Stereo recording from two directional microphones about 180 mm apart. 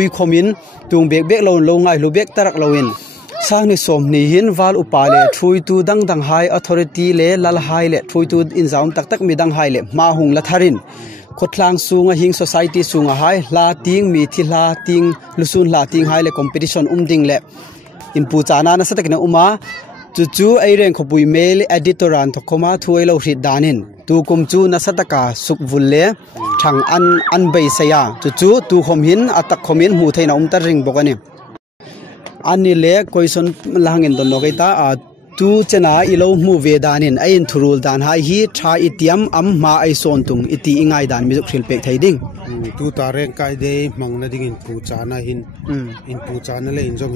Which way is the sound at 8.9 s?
45° left (ahead or behind).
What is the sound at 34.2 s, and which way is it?
Speech, 45° left (ahead or behind).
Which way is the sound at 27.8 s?
60° left (ahead or behind).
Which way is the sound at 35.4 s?
65° left (ahead or behind).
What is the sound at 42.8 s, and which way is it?
Speech, 55° left (ahead or behind).